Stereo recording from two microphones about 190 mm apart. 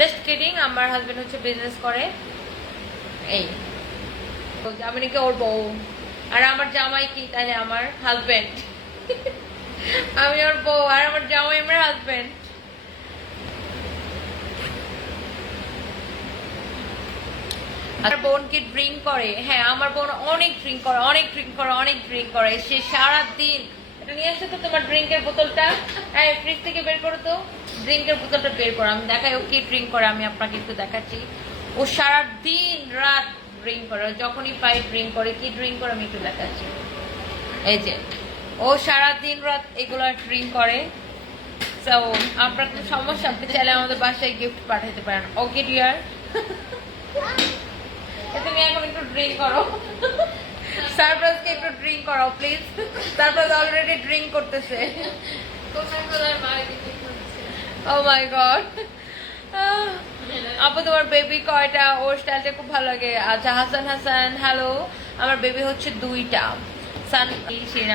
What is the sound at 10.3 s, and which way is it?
A woman's voice, 15° right (ahead or behind).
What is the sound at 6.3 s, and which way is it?
A woman's voice, 15° right (ahead or behind).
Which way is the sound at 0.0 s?
15° right (ahead or behind).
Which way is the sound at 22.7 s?
15° right (ahead or behind).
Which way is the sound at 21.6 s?
15° right (ahead or behind).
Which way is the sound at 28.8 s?
15° right (ahead or behind).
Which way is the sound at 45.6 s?
15° right (ahead or behind).